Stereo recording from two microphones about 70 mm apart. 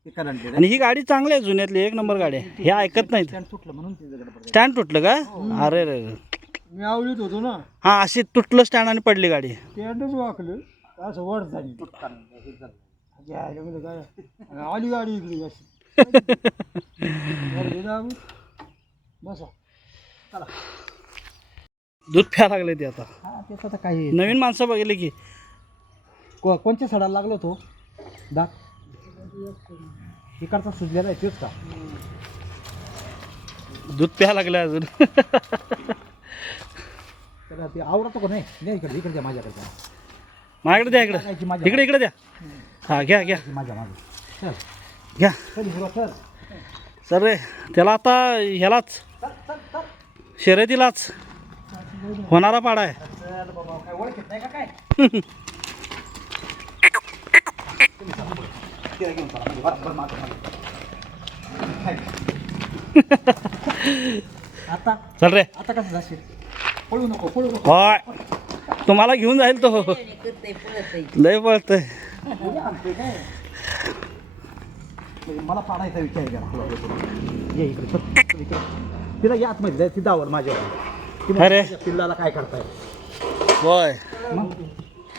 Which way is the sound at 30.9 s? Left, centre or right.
Centre.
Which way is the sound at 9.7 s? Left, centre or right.
Centre.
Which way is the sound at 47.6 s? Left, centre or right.
Right.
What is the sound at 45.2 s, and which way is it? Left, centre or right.
Speech, right.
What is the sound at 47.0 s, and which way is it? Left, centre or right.
Speech, right.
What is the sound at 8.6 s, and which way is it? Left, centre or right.
Speech, right.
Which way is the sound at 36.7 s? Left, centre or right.
Centre.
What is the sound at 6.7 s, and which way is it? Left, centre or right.
Speech, centre.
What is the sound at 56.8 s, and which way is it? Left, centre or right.
Duck, right.